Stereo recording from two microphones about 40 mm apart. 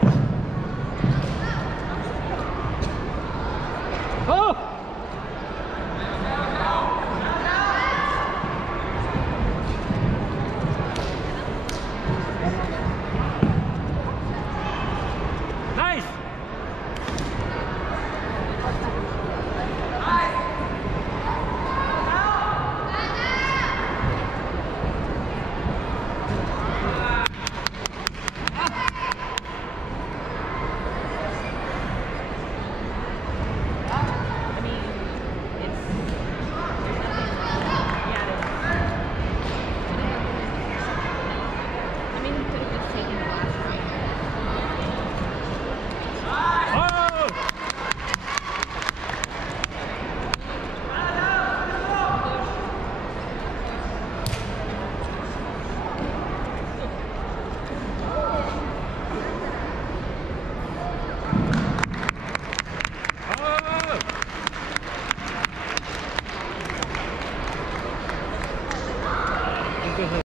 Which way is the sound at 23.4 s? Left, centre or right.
Centre.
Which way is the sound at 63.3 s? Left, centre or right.
Left.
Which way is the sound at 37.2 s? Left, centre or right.
Centre.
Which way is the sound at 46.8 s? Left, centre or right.
Left.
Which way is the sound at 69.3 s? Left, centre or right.
Left.